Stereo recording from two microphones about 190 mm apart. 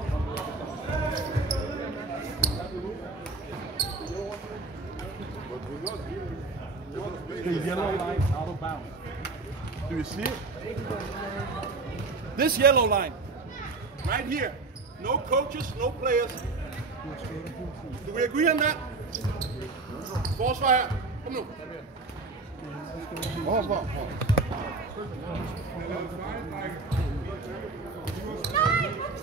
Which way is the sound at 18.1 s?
40° right (ahead or behind).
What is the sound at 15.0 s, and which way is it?
Speech, 45° right (ahead or behind).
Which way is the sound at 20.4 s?
45° right (ahead or behind).